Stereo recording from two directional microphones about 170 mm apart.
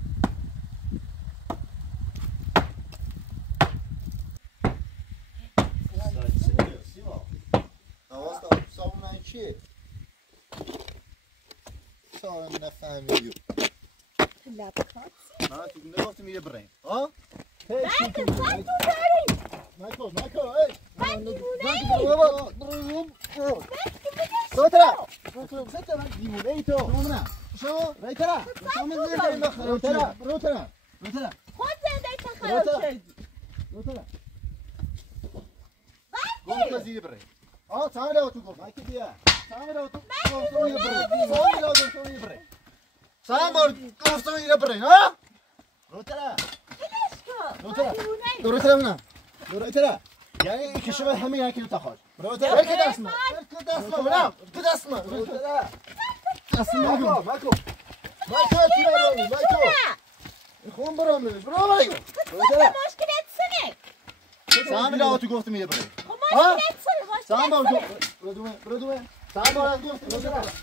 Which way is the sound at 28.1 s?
5° right (ahead or behind).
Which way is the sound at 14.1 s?
25° right (ahead or behind).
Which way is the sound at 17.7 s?
30° right (ahead or behind).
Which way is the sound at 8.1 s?
25° right (ahead or behind).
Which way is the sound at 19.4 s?
5° right (ahead or behind).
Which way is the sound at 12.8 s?
50° right (ahead or behind).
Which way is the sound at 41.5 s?
15° right (ahead or behind).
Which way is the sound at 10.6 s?
40° right (ahead or behind).